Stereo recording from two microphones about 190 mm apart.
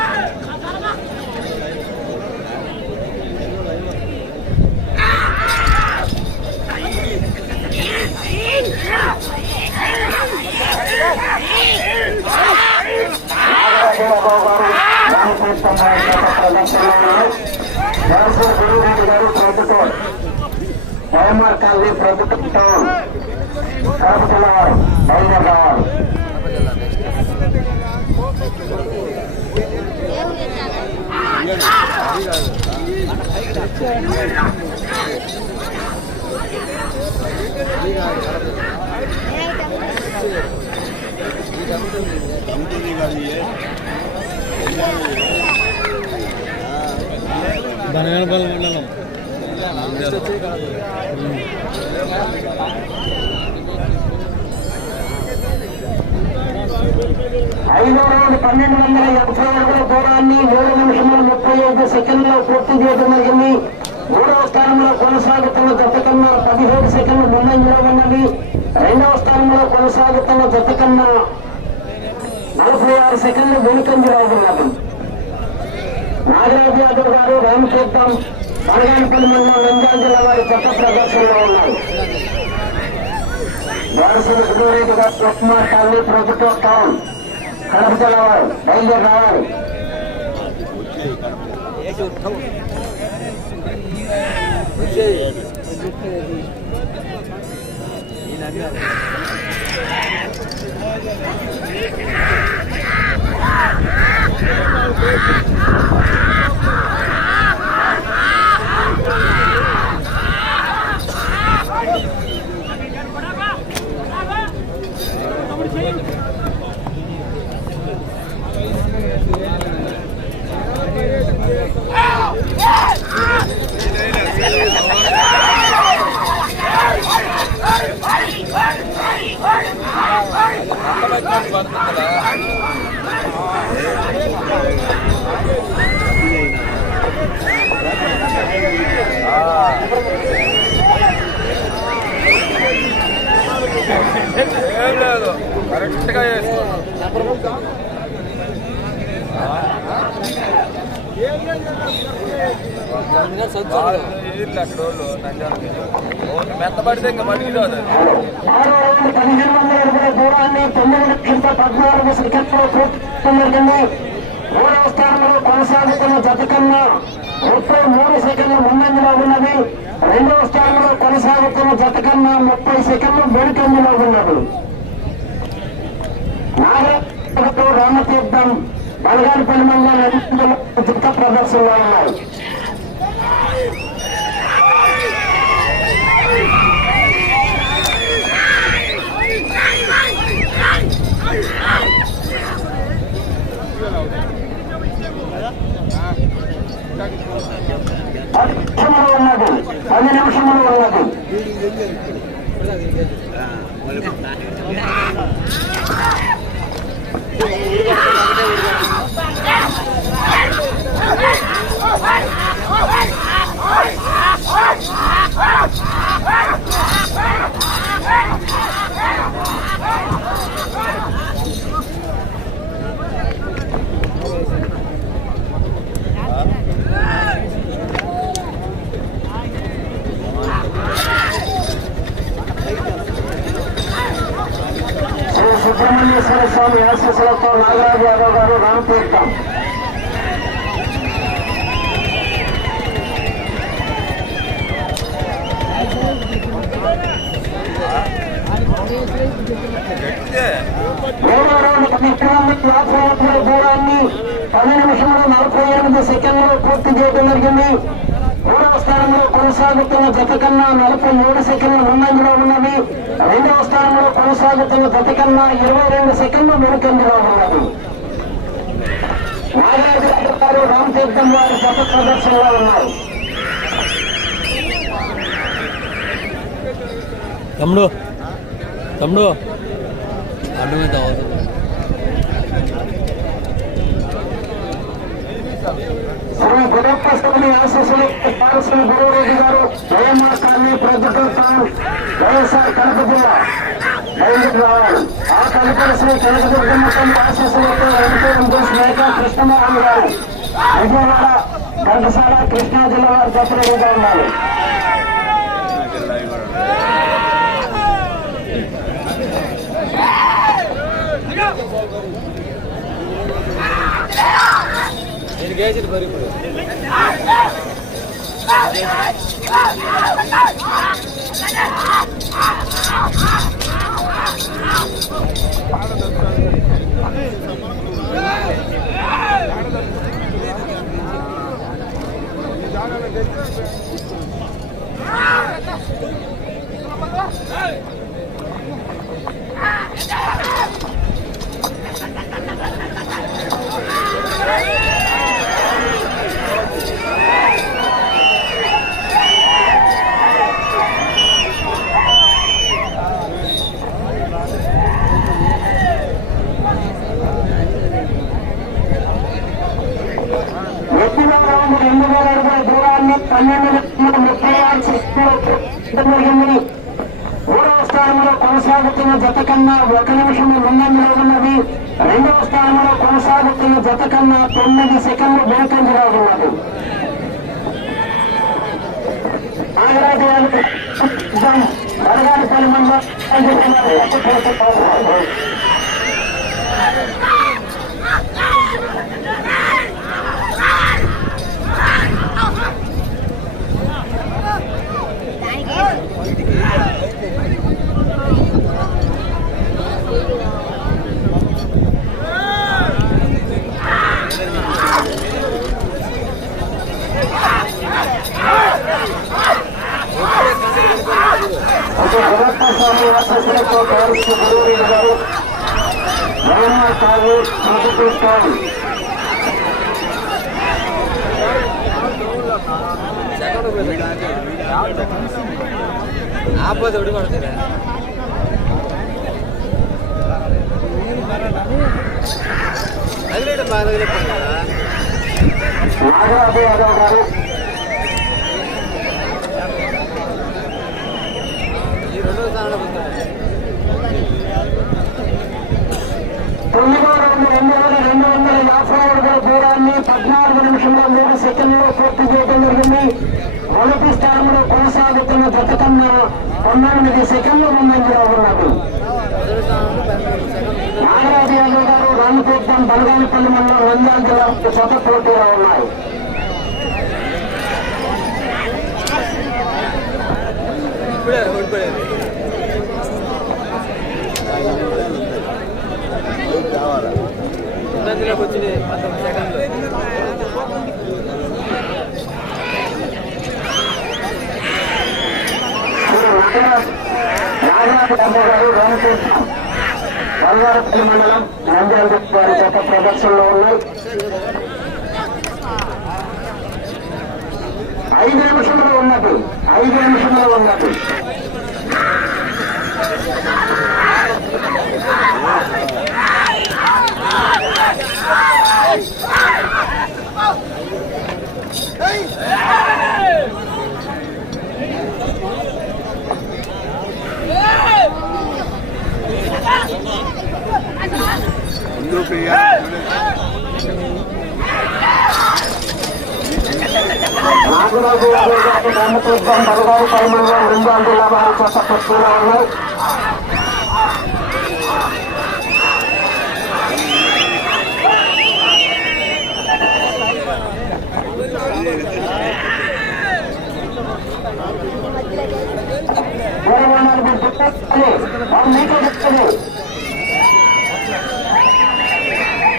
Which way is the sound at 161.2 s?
50° left (ahead or behind).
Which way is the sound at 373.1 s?
50° left (ahead or behind).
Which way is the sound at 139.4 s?
15° left (ahead or behind).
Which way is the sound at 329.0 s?
10° right (ahead or behind).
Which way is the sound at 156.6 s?
10° left (ahead or behind).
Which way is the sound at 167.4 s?
60° left (ahead or behind).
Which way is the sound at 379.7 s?
50° left (ahead or behind).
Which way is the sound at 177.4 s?
50° left (ahead or behind).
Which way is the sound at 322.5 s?
Centre (ahead or behind).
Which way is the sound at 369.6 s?
50° left (ahead or behind).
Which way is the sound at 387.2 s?
Centre (ahead or behind).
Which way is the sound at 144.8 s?
10° left (ahead or behind).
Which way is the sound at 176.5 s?
50° left (ahead or behind).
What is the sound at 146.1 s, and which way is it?
Speech, 5° left (ahead or behind).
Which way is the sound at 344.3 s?
10° left (ahead or behind).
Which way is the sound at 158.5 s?
50° left (ahead or behind).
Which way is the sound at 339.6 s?
Centre (ahead or behind).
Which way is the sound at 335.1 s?
10° left (ahead or behind).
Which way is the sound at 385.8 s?
5° left (ahead or behind).